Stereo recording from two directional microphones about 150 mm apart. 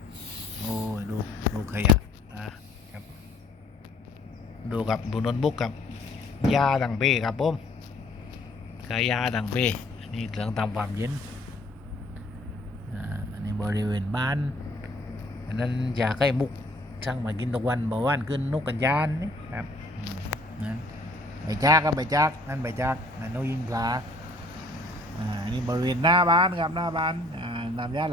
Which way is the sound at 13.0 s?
10° right (ahead or behind).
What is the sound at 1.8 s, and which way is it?
Speech, 15° right (ahead or behind).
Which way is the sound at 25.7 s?
25° right (ahead or behind).